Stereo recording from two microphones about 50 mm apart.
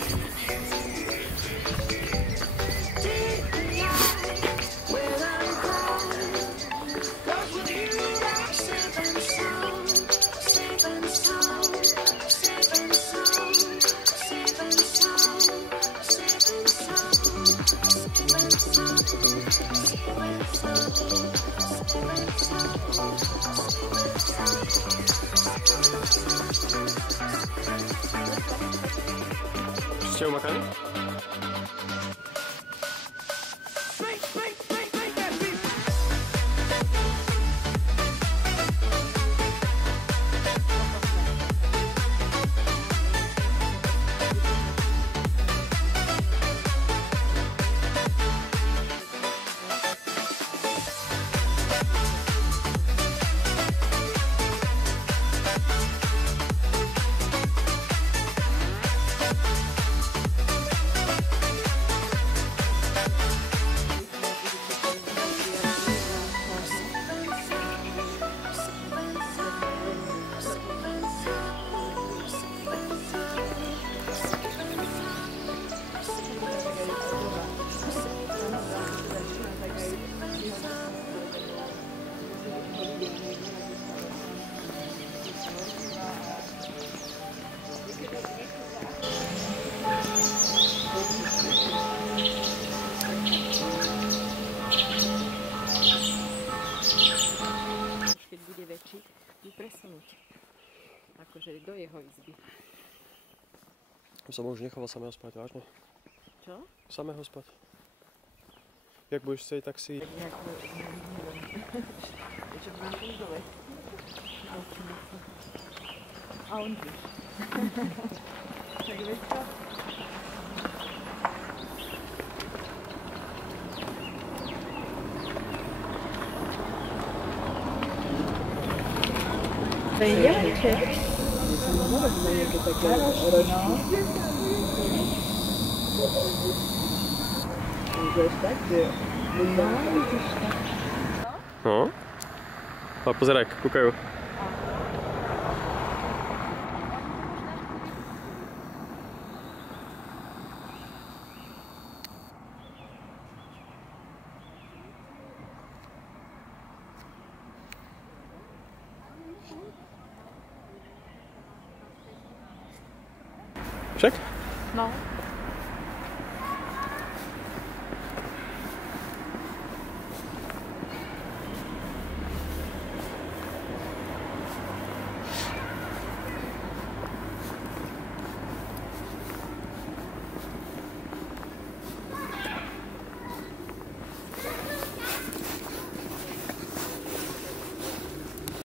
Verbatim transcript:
Show makan. Presunúť akože do jeho izby. Som už nechala samého spať, vážne? Čo? Samého spať. Jak budeš chcieť, tak si... Tak nejak... Čo to mám tu dole? A on tu. Tak veď to? Vediate? No? A pozeraj, kúkajú. Však? No.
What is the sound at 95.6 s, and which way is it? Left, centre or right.
Bird, right.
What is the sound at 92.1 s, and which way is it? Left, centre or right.
Music, right.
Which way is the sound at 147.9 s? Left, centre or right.
Left.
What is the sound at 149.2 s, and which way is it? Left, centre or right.
Vehicle, left.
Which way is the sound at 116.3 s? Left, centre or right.
Centre.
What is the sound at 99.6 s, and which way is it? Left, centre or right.
Speech, left.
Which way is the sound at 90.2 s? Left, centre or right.
Right.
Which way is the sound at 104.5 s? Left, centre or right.
Centre.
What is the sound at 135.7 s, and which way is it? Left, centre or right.
Vehicle, right.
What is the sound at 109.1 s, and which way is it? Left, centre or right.
Speech, centre.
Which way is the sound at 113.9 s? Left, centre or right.
Centre.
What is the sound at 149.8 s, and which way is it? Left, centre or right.
Vehicle, centre.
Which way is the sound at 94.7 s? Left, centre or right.
Right.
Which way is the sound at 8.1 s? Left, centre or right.
Centre.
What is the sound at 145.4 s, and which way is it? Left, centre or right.
Vehicle, left.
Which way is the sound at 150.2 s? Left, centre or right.
Left.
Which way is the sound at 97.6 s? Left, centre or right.
Right.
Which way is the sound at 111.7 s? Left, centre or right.
Left.